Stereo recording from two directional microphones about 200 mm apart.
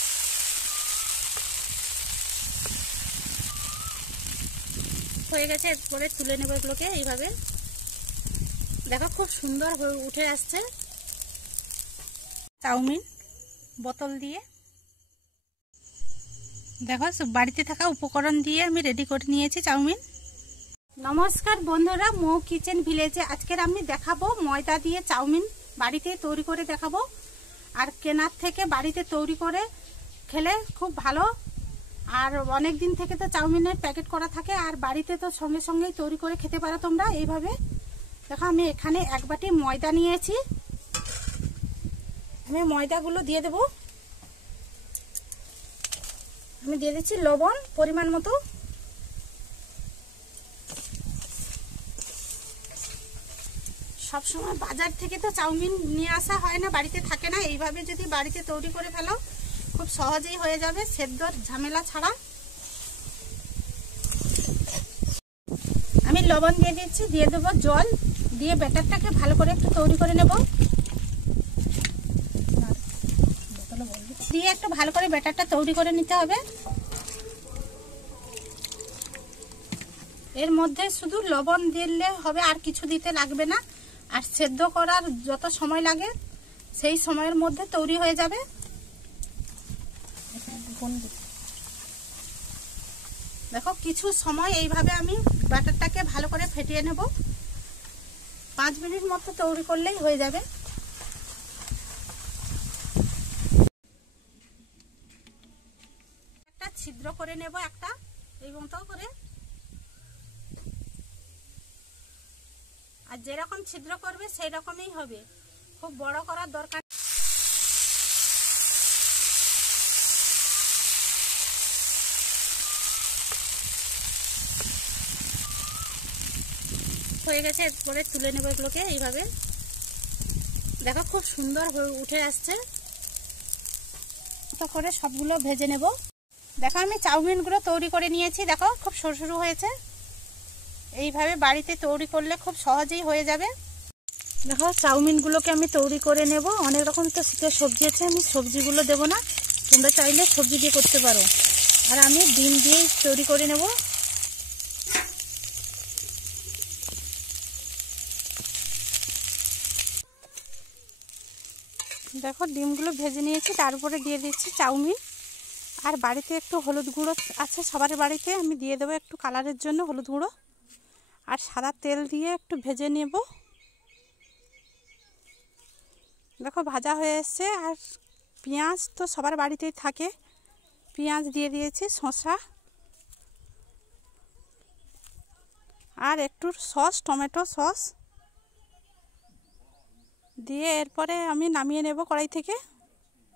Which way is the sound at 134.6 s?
30° right (ahead or behind).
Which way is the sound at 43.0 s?
30° right (ahead or behind).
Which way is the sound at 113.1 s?
Centre (ahead or behind).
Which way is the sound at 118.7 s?
5° right (ahead or behind).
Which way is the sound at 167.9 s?
5° left (ahead or behind).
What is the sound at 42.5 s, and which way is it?
Speech, 30° right (ahead or behind).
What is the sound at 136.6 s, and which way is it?
Speech, 5° right (ahead or behind).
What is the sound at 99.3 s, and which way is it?
Speech, 10° left (ahead or behind).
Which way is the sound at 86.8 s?
5° left (ahead or behind).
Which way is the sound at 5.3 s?
55° right (ahead or behind).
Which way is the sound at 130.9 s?
55° right (ahead or behind).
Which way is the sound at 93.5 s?
Centre (ahead or behind).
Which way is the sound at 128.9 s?
55° right (ahead or behind).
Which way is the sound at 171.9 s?
10° left (ahead or behind).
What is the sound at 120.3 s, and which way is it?
Sizzle, centre (ahead or behind).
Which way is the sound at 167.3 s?
Centre (ahead or behind).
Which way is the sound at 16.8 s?
5° right (ahead or behind).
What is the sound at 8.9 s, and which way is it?
Speech, 55° right (ahead or behind).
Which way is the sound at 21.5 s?
10° right (ahead or behind).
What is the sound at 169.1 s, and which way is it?
Speech, 10° right (ahead or behind).